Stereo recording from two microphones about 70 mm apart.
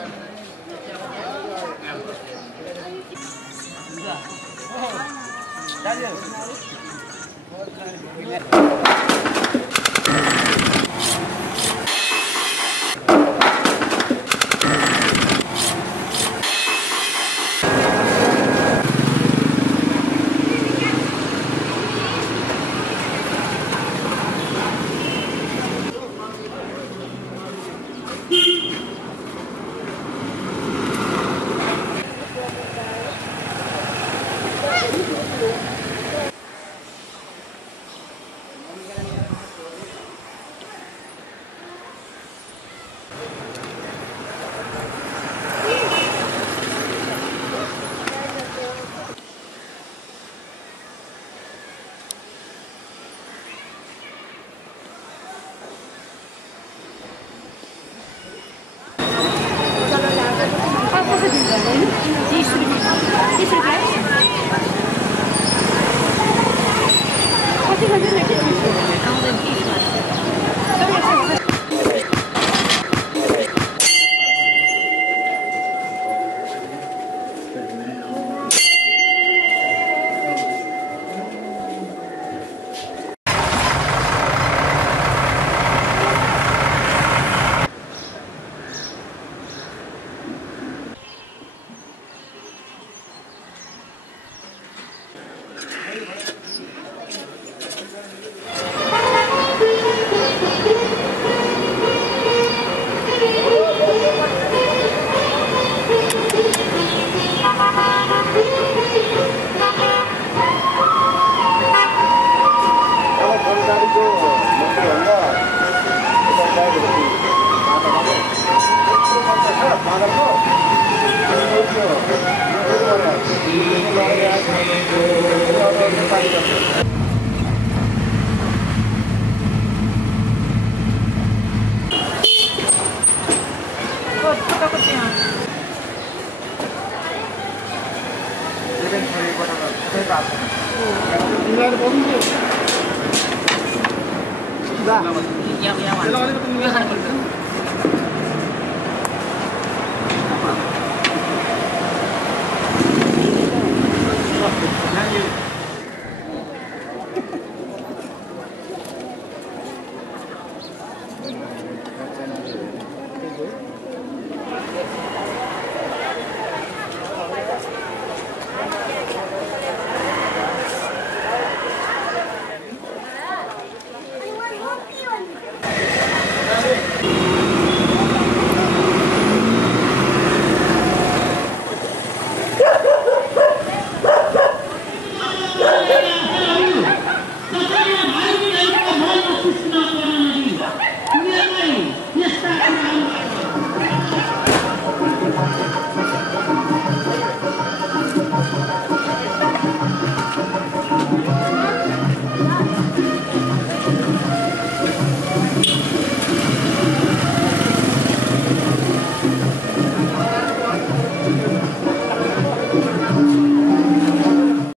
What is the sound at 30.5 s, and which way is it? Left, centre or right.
Vehicle, centre.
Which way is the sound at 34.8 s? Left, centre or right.
Right.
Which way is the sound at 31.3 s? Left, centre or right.
Right.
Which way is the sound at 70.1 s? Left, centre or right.
Right.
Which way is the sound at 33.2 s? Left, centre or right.
Right.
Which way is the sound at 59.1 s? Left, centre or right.
Right.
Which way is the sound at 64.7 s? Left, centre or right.
Right.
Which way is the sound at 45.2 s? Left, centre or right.
Right.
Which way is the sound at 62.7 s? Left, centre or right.
Right.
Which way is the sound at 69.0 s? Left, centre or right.
Left.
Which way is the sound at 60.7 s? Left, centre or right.
Right.